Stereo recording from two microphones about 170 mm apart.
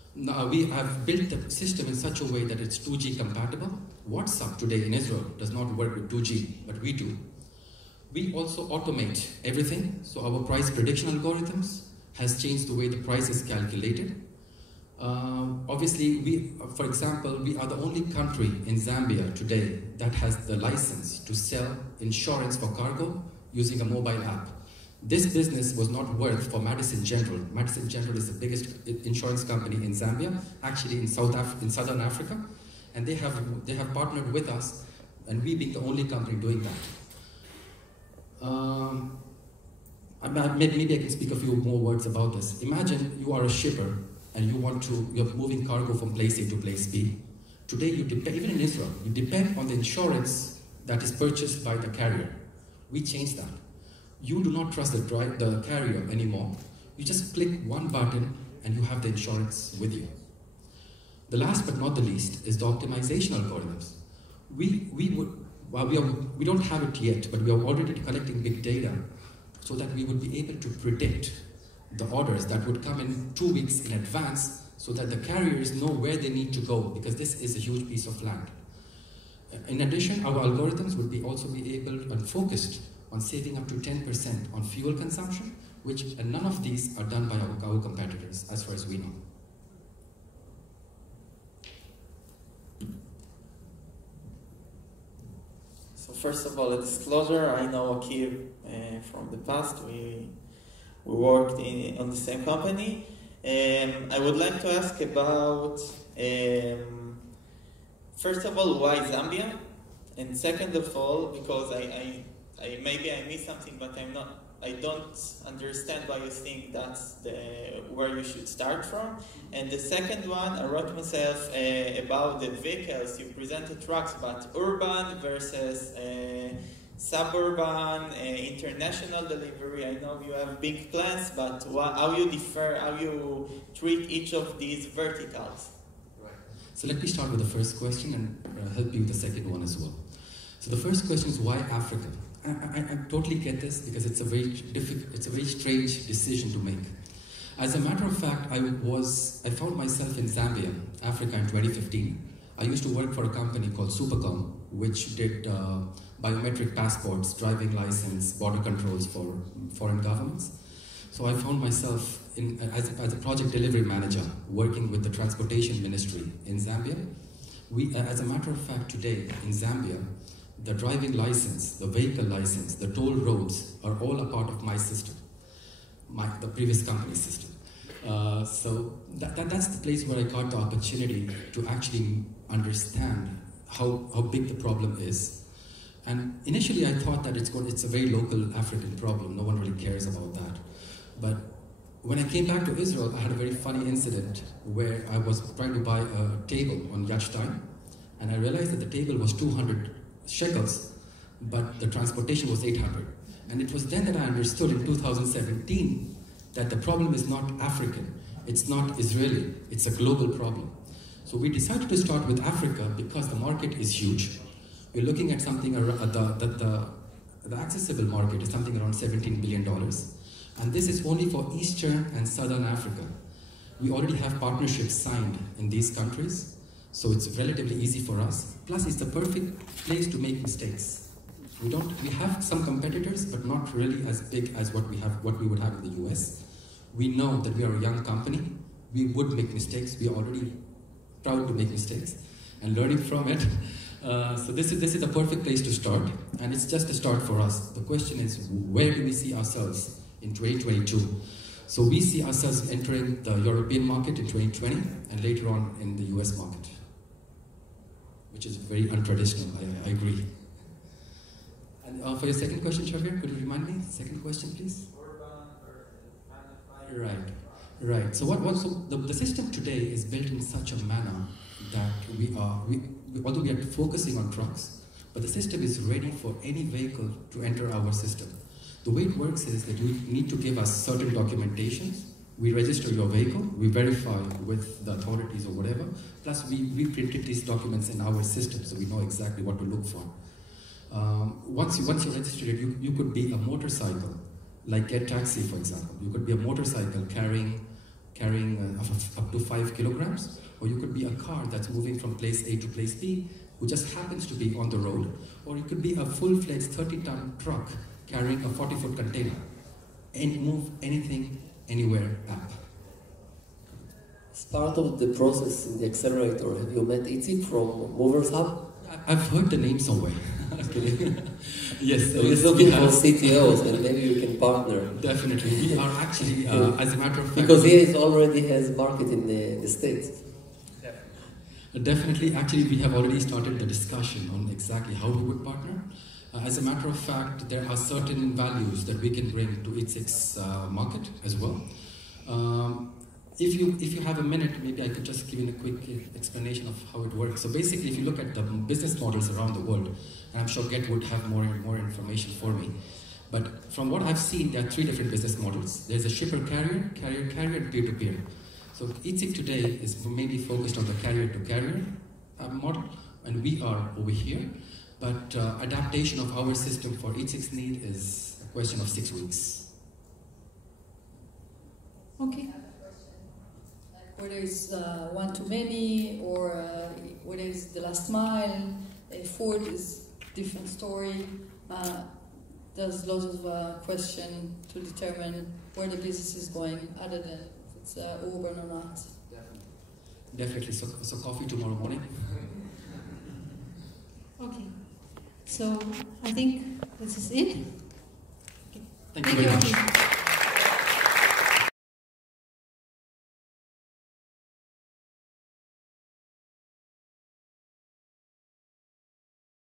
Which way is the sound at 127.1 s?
40° left (ahead or behind).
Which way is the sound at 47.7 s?
40° left (ahead or behind).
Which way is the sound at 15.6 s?
40° left (ahead or behind).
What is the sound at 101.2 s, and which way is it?
A man's voice, 45° left (ahead or behind).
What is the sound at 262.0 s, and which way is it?
A man's voice, 40° left (ahead or behind).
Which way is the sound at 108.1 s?
40° left (ahead or behind).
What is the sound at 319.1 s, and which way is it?
A man's voice, 40° left (ahead or behind).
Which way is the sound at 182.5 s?
40° left (ahead or behind).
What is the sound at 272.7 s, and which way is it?
A man's voice, 40° left (ahead or behind).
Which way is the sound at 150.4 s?
40° left (ahead or behind).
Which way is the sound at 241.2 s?
40° left (ahead or behind).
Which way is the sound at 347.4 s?
40° left (ahead or behind).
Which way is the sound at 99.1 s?
40° left (ahead or behind).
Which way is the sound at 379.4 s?
10° left (ahead or behind).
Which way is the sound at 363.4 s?
40° left (ahead or behind).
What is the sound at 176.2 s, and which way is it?
A man's voice, 40° left (ahead or behind).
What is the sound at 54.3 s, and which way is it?
A man's voice, 40° left (ahead or behind).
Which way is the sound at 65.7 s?
40° left (ahead or behind).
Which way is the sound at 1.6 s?
40° left (ahead or behind).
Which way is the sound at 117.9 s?
45° left (ahead or behind).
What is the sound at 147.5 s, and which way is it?
A man's voice, 40° left (ahead or behind).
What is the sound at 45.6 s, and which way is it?
A man's voice, 40° left (ahead or behind).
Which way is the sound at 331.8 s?
40° left (ahead or behind).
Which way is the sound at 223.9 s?
40° left (ahead or behind).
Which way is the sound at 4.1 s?
40° left (ahead or behind).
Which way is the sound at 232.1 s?
40° left (ahead or behind).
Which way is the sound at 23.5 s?
40° left (ahead or behind).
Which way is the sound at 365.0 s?
40° left (ahead or behind).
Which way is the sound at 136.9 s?
40° left (ahead or behind).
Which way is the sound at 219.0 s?
40° left (ahead or behind).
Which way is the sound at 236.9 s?
35° left (ahead or behind).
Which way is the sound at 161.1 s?
40° left (ahead or behind).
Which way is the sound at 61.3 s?
40° left (ahead or behind).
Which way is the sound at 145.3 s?
40° left (ahead or behind).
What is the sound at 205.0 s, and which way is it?
A man's voice, 40° left (ahead or behind).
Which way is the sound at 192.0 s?
40° left (ahead or behind).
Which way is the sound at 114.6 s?
40° left (ahead or behind).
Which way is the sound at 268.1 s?
40° left (ahead or behind).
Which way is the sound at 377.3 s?
40° left (ahead or behind).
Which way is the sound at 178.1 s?
40° left (ahead or behind).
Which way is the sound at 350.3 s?
40° left (ahead or behind).